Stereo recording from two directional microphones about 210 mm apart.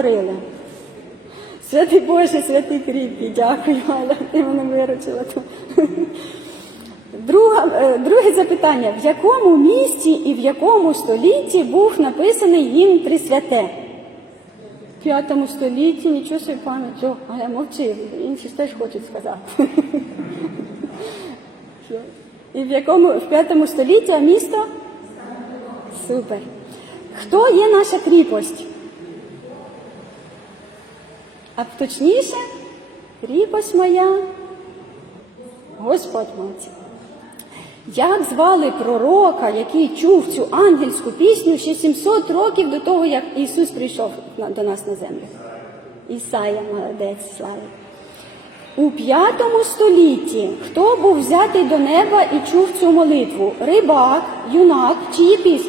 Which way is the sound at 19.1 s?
25° right (ahead or behind).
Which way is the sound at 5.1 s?
15° right (ahead or behind).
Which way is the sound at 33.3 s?
25° right (ahead or behind).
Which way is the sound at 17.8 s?
20° right (ahead or behind).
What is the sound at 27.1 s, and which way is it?
A woman's voice, 20° right (ahead or behind).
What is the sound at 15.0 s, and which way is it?
A woman's voice, 25° right (ahead or behind).